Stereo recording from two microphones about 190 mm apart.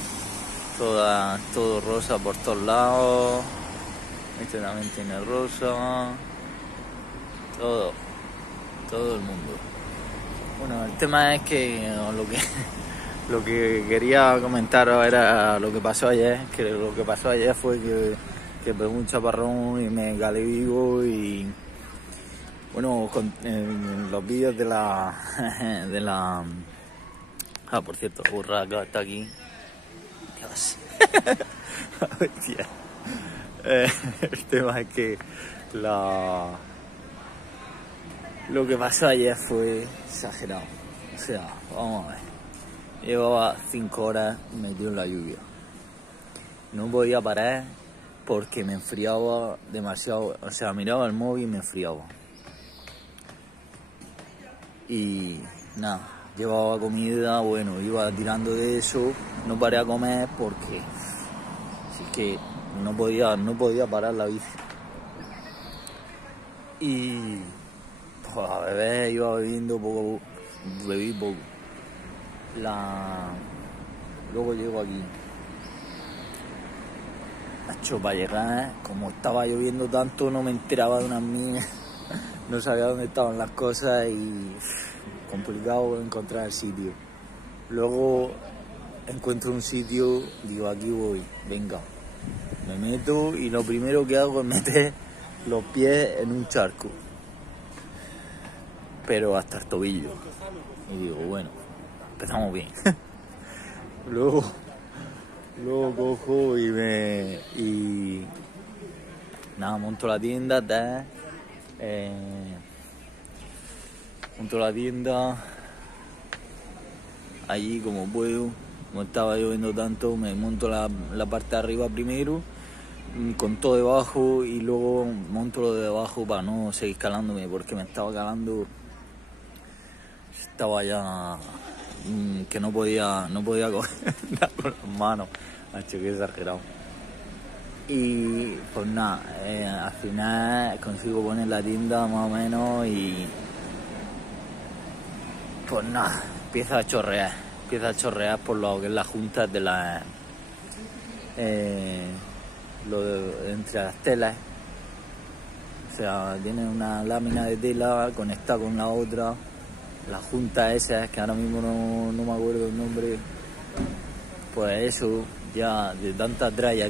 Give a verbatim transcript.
Toda, todo rosa por todos lados. Este también tiene rosa. Todo. Todo el mundo. Bueno, el tema es que lo que lo que quería comentar era lo que pasó ayer. Que lo que pasó ayer fue que, que pegó un chaparrón y me calé vivo y bueno, con, en los vídeos de la de la ah, por cierto, Urraca está aquí. Dios. eh, el tema es que la lo que pasó ayer fue exagerado. O sea, vamos a ver. Llevaba cinco horas metido en la lluvia. No podía parar porque me enfriaba demasiado. O sea, miraba el móvil y me enfriaba. Y nada, llevaba comida, bueno, iba tirando de eso. No paré a comer porque si es que no podía, no podía parar la bici. Y pues a beber, iba bebiendo poco, bebí poco. La... Luego llego aquí. Hacho, para llegar, como estaba lloviendo tanto, no me enteraba de unas mías. No sabía dónde estaban las cosas y complicado encontrar el sitio. Luego encuentro un sitio, digo, aquí voy, venga. Me meto y lo primero que hago es meter los pies en un charco. Pero hasta el tobillo. Y digo, bueno, empezamos bien. luego, luego cojo y me... Y nada, monto la tienda, ta, eh, monto la tienda allí como puedo. Como estaba lloviendo tanto, me monto la, la parte de arriba primero, con todo debajo, y luego monto lo de debajo para no seguir calándome, porque me estaba calando. Estaba ya mmm, que no podía no podía coger nada con las manos. Macho, que exagerado. Y pues nada, eh, al final consigo poner la tienda más o menos y pues nada, empieza a chorrear, empieza a chorrear por lo que es la junta de las eh, lo de, entre las telas. O sea, tiene una lámina de tela conectada con la otra. La junta esa, que ahora mismo no, no me acuerdo el nombre, pues eso, ya de tanta tralla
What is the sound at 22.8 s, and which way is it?
Speech, 10° right (ahead or behind).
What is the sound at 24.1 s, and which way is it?
Speech, 15° right (ahead or behind).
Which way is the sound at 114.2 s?
10° right (ahead or behind).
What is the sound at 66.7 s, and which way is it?
Speech, 15° right (ahead or behind).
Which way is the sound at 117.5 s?
Centre (ahead or behind).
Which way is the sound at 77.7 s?
15° right (ahead or behind).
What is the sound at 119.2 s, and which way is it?
Speech, 10° right (ahead or behind).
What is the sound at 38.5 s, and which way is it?
Speech, 10° right (ahead or behind).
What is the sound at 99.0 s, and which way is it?
Speech, 10° right (ahead or behind).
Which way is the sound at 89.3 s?
20° right (ahead or behind).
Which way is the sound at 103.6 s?
20° right (ahead or behind).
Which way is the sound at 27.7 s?
Centre (ahead or behind).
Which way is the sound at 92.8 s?
20° right (ahead or behind).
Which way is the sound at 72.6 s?
15° right (ahead or behind).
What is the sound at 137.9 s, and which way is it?
Speech, 15° right (ahead or behind).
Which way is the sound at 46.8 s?
15° right (ahead or behind).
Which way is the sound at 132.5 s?
10° right (ahead or behind).